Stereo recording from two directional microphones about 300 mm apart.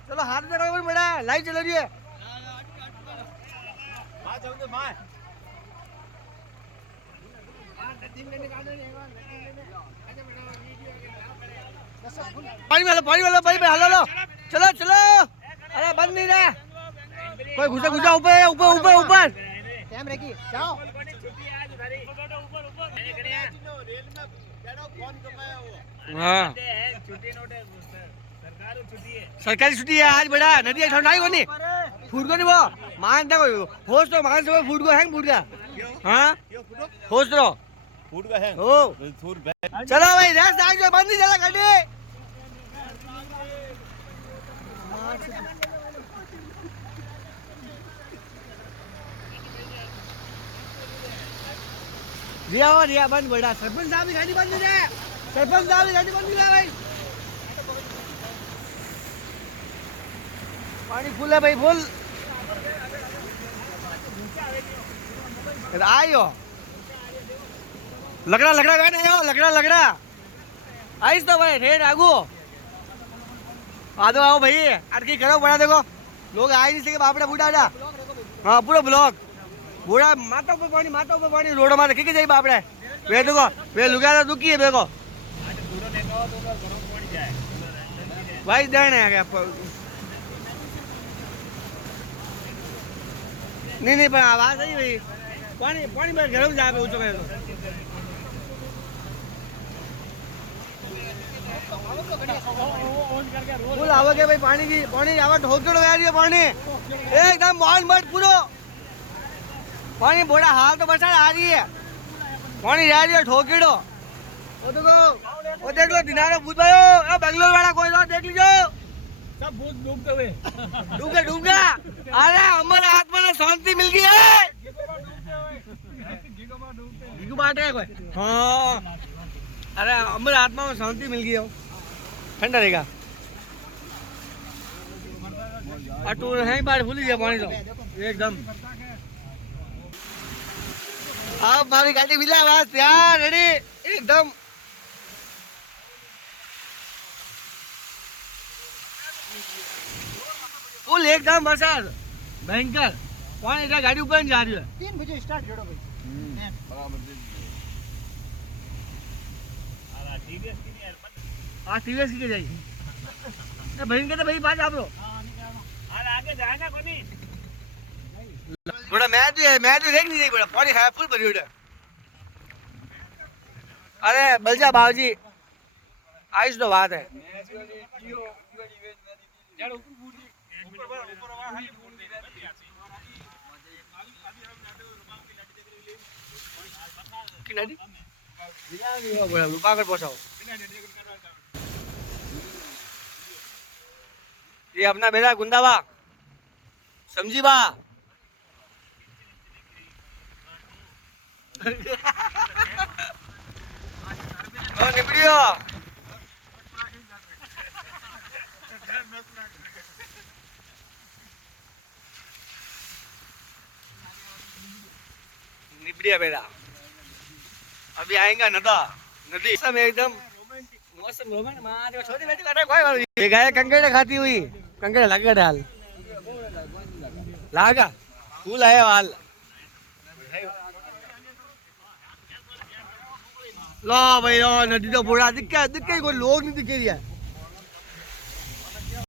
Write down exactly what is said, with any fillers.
चलो हाथ में रखो मेरा लाइट चल रही है मां जाओ दे मां हां नदी में निकाल दे एक बार नदी में आजा बेटा वीडियो के नाम करे पानी में पानी वाला भाई हला लो चलो चलो अरे बंद नहीं रहा कोई घुसा घुसा ऊपर ऊपर ऊपर ऊपर कैमरे की जाओ छुट्टी आज उधारी ऊपर ऊपर ऊपर रेल में बैठो फोन कमाया वो हां छुट्टी नोट है सरकारी छुट्टी है सरकारी छुट्टी है आज बड़ा नदी ठंड आई कोनी फूट को नहीं वो मान देखो होश तो मान से फूट को हैंग फूट का हां होश तो फूट का है ओ चलो भाई रेस आ जाओ बंद नहीं चला गाड़ी रिया हो रिया बंद बड़ा सरपंच साहब की गाड़ी बंद है सरपंच साहब की गाड़ी बंद है भाई पानी फुल है भाई फुल आयो लकड़ा लकड़ा गए ना लकड़ा लकड़ा आइस तो भाई रेड आगू आ दो आओ भाई अटकी करो बड़ा देखो लोग आए नहीं सके बापड़ा बूढ़ा आजा हाँ पूरा ब्लॉक बूढ़ा माता ऊपर पानी माता ऊपर पानी रोड में रखी के जाइए बापड़े वे देखो वे लुगा दुखी है देखो भाई देने आ गया नहीं नहीं पर आवाज आई भाई पानी पानी में घर में जा पे ऊंचा पे फुल आवक है भाई पानी की पानी आवक ठोकर लगा रही है पानी एकदम मान मत पूरो पानी बोला हाल तो बरसात आ रही है पानी जा रही है ठोकेड़ो वो देखो वो देख लो दिनारो भूत भाई ओ बेंगलोर वाला कोई लो देख लीजिए सब भूत डूबते हुए डूब गया डूब गया अरे हमारे आत्मा ने शांति मिल गई है घीको बांट है कोई हाँ अरे हमारे आत्मा में शांति मिल गई है ठंडा रहेगा और टूर है बार फुल गया पानी तो एकदम अब हमारी गाड़ी मिला बस यार रेडी एकदम फुल एकदम बरसात भयंकर पानी का गाड़ी ऊपर जा रही है तीन बजे स्टार्ट करो भाई हां टीवीएस की नहीं यार हां टीवीएस की जाइए ए भयंकर तो भाई बात आप लो हां आगे जाएगा कोनी बड़ा मैच है मैच देख नहीं बड़ा पानी है फुल भरी है अरे बलजा बाबूजी आइस तो बात है किनारी बड़ा रुपा कर पहुंचाओ ये अपना बेटा गुंदावा समझी बा ओ निपड़ियो निपड़िया बेटा अभी आएगा नदा नदी सब एकदम मौसम रोमांटिक मार छोटी बेटी बैठा कोई ये गाय कंकड़ खाती हुई कंकड़ लगा डाल लागा फूल है वाल लो भाई लो नदी तो पूरा दिक्कत दिक्कत कोई लोग नहीं दिख रही है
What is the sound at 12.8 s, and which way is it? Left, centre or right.
A man's voice, centre.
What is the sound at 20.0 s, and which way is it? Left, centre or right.
A man's voice, centre.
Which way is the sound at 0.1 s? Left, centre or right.
Centre.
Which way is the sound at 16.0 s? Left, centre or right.
Centre.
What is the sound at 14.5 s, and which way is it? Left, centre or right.
A man's voice, centre.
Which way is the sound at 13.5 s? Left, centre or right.
Centre.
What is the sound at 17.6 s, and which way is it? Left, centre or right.
A man's voice, centre.